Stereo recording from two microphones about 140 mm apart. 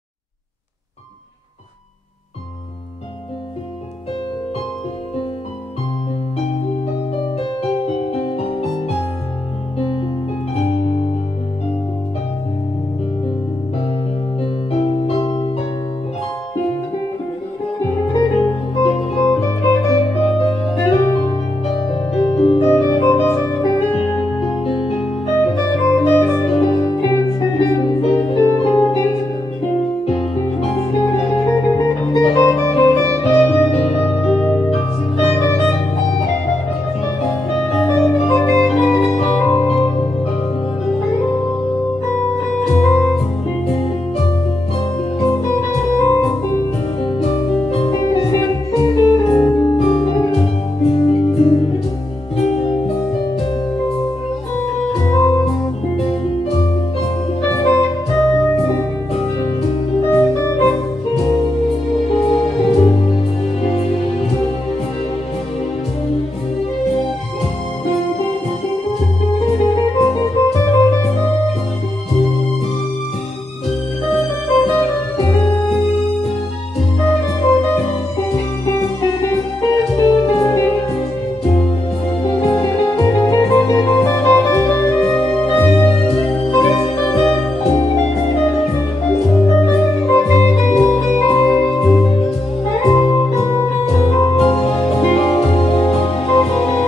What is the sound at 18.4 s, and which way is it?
Music, 45° left (ahead or behind).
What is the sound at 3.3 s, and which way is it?
Music, 40° left (ahead or behind).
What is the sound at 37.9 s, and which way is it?
Music, 20° left (ahead or behind).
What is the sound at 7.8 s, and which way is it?
Music, 45° left (ahead or behind).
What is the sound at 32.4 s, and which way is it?
Music, 20° left (ahead or behind).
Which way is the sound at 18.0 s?
30° left (ahead or behind).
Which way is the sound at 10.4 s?
45° left (ahead or behind).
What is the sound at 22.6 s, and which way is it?
Music, 20° left (ahead or behind).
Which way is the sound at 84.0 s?
20° left (ahead or behind).